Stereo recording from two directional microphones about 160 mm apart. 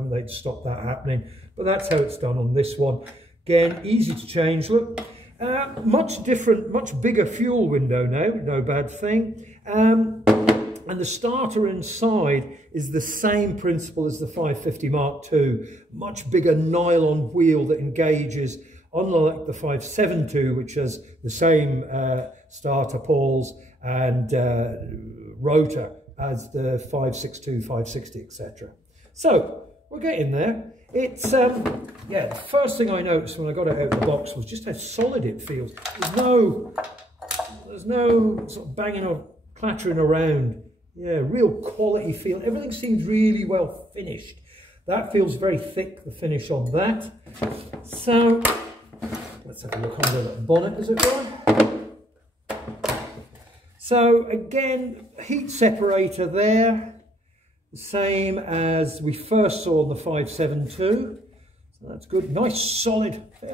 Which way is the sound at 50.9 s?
5° right (ahead or behind).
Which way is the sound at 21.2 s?
50° right (ahead or behind).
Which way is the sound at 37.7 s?
45° right (ahead or behind).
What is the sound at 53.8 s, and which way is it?
Speech, 40° right (ahead or behind).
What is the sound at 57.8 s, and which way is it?
Speech, 40° right (ahead or behind).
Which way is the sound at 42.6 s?
35° right (ahead or behind).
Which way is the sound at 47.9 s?
35° right (ahead or behind).